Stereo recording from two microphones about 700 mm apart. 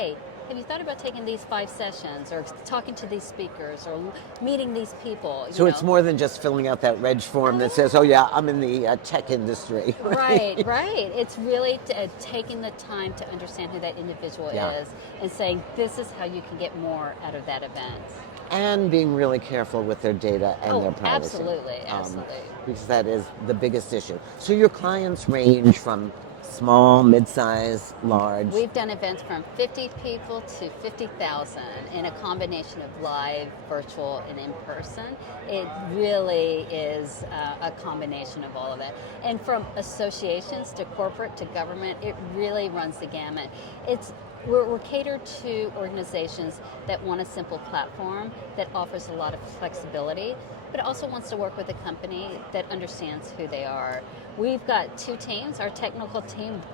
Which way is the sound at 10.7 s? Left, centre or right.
Left.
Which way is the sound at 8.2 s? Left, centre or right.
Right.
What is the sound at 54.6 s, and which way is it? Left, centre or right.
Speech, left.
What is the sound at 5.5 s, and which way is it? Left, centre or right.
Speech, right.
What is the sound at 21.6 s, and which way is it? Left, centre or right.
Speech, left.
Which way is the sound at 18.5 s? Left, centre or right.
Right.